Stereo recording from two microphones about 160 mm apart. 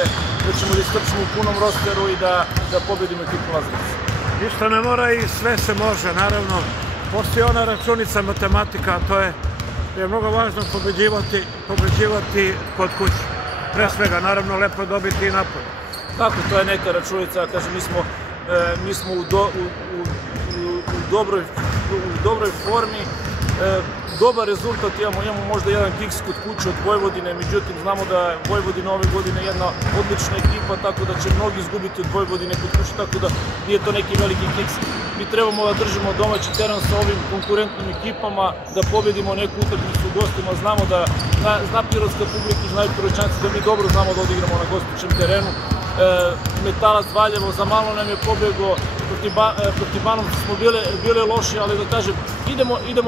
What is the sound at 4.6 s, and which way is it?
Speech, 5° left (ahead or behind).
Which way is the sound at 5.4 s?
15° right (ahead or behind).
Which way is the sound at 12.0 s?
10° right (ahead or behind).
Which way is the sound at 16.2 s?
5° right (ahead or behind).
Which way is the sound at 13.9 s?
10° left (ahead or behind).